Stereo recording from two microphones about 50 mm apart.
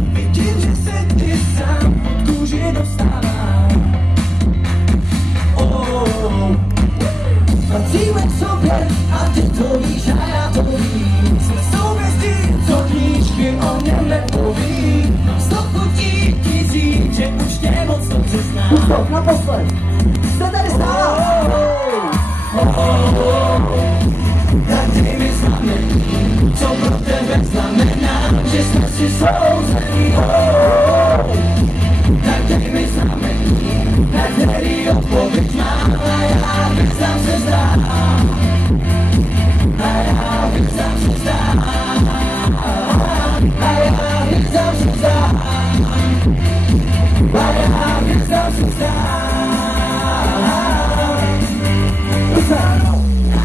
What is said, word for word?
Vidím, že se ty sám pod kůži dostává. Oh, patříme k sobě a ty to víš a já to vím. Jsme souvězdí, co knížky o něm nepoví. Sto chutí ti říct, že už tě moc dobře znám. Pustov, naposled, jste tady stála. Oh, oh, oh. Tak ty mi znamení, co pro tebe znamená, že jsme si souzení. Oh, tak ty mi znamení, na který odpověď mám, a já bych sám se zdám. A já bych sám se zdám. A já bych sám se zdám. A já bych sám se zdám.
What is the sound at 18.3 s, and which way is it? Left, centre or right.
Music, left.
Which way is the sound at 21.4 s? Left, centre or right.
Left.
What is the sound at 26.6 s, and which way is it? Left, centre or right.
Music, centre.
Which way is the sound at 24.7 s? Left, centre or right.
Left.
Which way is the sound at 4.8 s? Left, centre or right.
Centre.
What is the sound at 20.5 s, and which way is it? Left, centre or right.
Music, left.